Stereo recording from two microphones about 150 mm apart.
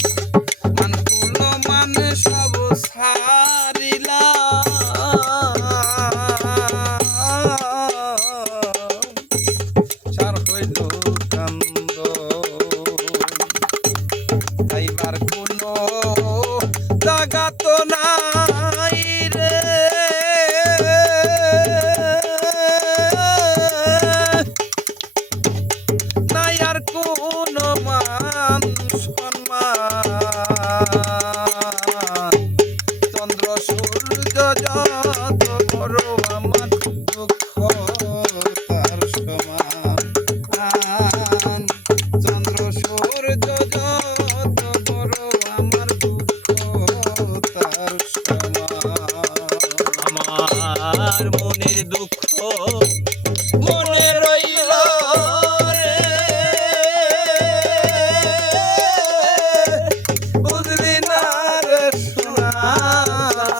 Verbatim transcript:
মানকুলো মান সব ছাড়িলাম সার হইল কান্দ তাইবার কোনো জাগা তো নাই রে নাই আর কোনো মান সম্মান চন্দ্র সূর্য যত বড় আমার দুঃখ তার সমান চন্দ্র সূর্য যত বড় আমার দুঃখ তার সমান আমার মনের দুঃখ মনে রইল রে বুঝলি না রে সোনা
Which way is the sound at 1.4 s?
90° left.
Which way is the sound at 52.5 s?
50° right (ahead or behind).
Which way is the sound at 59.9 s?
60° right (ahead or behind).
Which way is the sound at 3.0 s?
65° left (ahead or behind).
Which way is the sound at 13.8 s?
40° right (ahead or behind).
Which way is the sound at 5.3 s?
25° left (ahead or behind).